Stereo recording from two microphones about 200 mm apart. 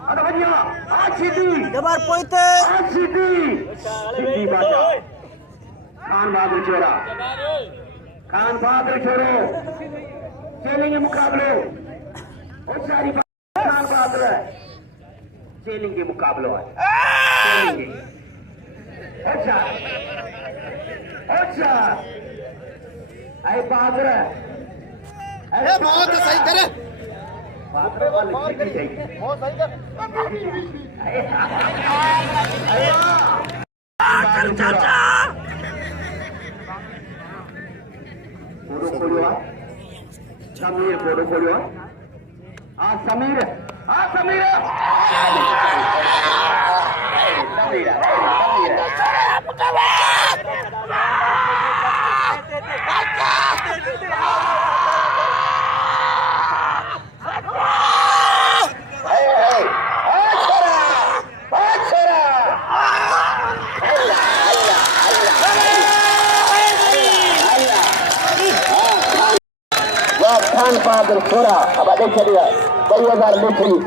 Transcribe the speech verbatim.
এবার পইতে खान बहादुर छोरा खान बहादुर छोरो चेलिंग के मुकाबले और सारी खान बहादुर है चेलिंग के मुकाबले अच्छा अच्छा आई बहादुर है अरे बहुत सही करे बहादुर वाले सही बहुत सही कर चाचा समीर बोलो बोलो हाँ समीर हाँ समीर खान बहादुर छोरा अब देखिए कई हजार लिखी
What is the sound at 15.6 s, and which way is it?
A man's voice, 65° right (ahead or behind).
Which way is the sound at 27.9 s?
25° left (ahead or behind).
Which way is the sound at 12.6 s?
60° right (ahead or behind).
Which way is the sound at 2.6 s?
65° right (ahead or behind).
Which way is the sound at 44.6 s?
Centre (ahead or behind).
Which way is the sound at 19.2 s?
60° right (ahead or behind).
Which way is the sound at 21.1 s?
55° right (ahead or behind).